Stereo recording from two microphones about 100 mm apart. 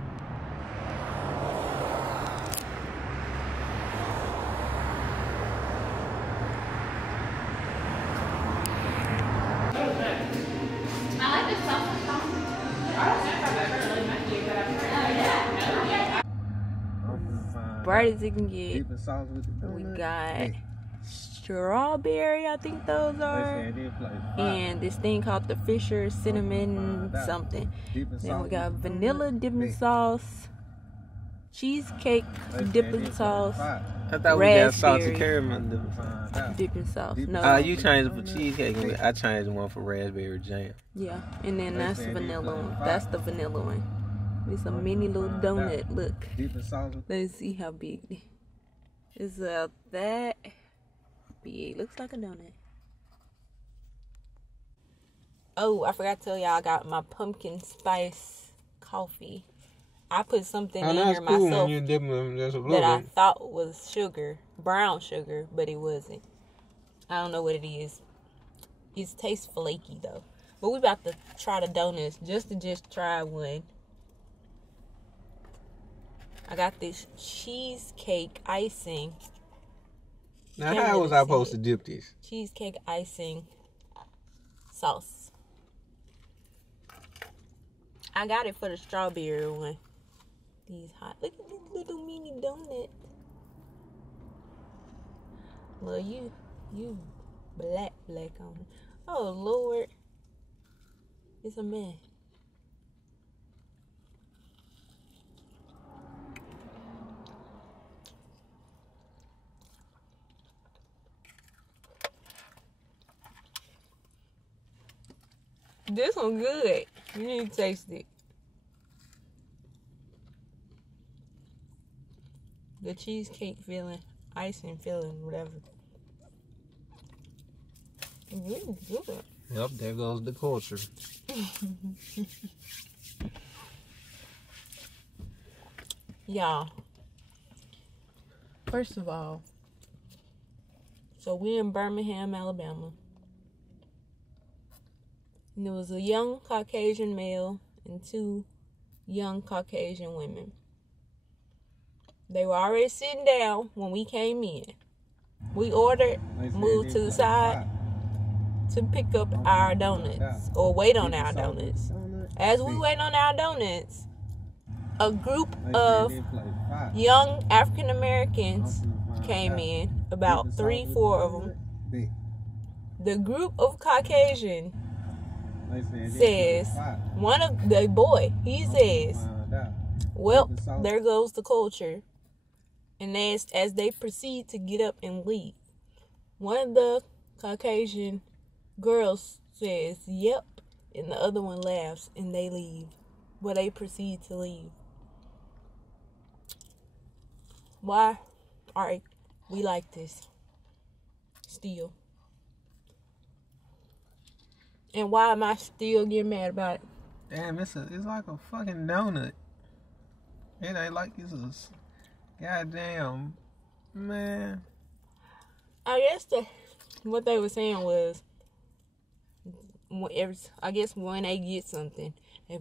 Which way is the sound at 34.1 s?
15° right (ahead or behind).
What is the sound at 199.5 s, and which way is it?
Speech, centre (ahead or behind).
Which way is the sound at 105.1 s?
Centre (ahead or behind).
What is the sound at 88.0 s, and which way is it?
Speech, centre (ahead or behind).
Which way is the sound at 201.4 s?
Centre (ahead or behind).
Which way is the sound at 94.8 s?
Centre (ahead or behind).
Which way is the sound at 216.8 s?
10° left (ahead or behind).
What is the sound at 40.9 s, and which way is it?
Speech, centre (ahead or behind).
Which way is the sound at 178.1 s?
5° right (ahead or behind).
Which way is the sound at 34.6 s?
15° right (ahead or behind).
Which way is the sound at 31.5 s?
Centre (ahead or behind).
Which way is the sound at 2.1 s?
10° right (ahead or behind).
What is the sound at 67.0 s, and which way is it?
Speech, centre (ahead or behind).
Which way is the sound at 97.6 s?
Centre (ahead or behind).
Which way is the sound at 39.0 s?
15° right (ahead or behind).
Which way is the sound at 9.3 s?
10° right (ahead or behind).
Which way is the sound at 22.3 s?
5° right (ahead or behind).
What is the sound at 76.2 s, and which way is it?
Speech, centre (ahead or behind).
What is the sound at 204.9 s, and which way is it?
Speech, 5° right (ahead or behind).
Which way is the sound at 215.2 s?
5° right (ahead or behind).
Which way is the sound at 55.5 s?
5° right (ahead or behind).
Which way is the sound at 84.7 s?
5° right (ahead or behind).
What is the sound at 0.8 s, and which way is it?
Vehicle, 15° right (ahead or behind).